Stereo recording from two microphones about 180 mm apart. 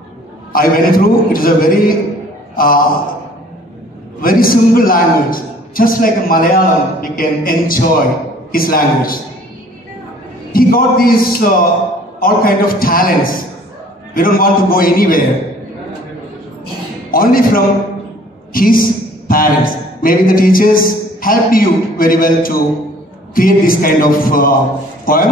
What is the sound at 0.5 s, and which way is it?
A man's voice, 55° left (ahead or behind).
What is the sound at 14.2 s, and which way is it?
A man's voice, 50° left (ahead or behind).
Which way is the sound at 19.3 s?
50° left (ahead or behind).